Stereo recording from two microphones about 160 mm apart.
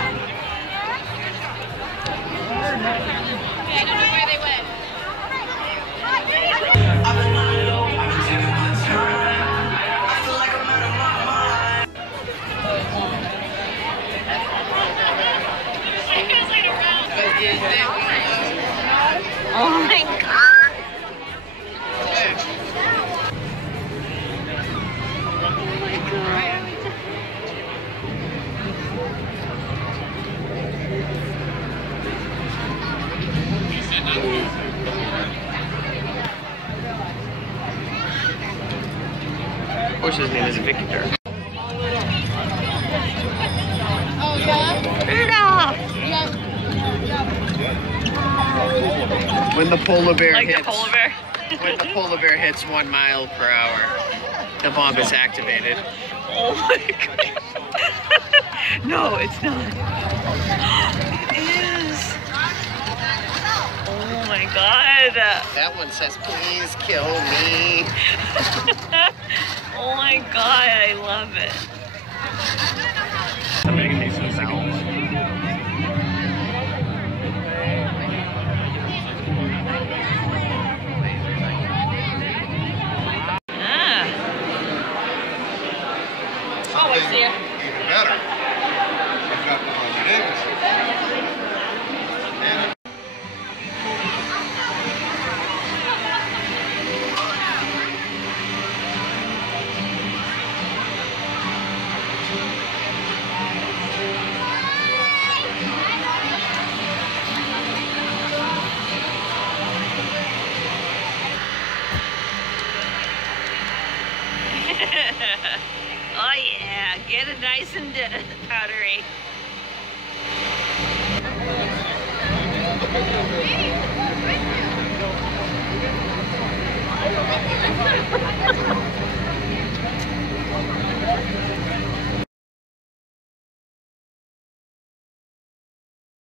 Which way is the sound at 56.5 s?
Centre (ahead or behind).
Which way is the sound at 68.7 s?
25° right (ahead or behind).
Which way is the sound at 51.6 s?
70° left (ahead or behind).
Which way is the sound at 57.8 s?
Centre (ahead or behind).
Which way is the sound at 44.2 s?
Centre (ahead or behind).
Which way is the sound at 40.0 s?
25° left (ahead or behind).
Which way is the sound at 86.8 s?
40° right (ahead or behind).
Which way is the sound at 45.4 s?
Centre (ahead or behind).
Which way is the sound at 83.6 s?
Centre (ahead or behind).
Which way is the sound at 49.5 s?
60° left (ahead or behind).